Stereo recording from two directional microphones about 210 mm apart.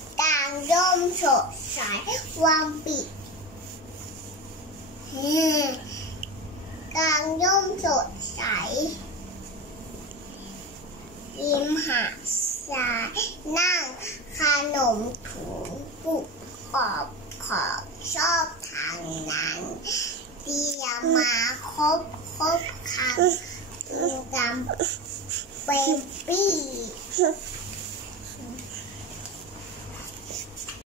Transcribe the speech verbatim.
กลางร่มสดใสวางปีกกลางร่มสดใสริมหาดทรายนั่งขนมถุงปุกขอบขอบชอบทางนั้นเตียมาครบครบคำจำเป็นปี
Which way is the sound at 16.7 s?
10° left (ahead or behind).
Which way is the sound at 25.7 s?
10° left (ahead or behind).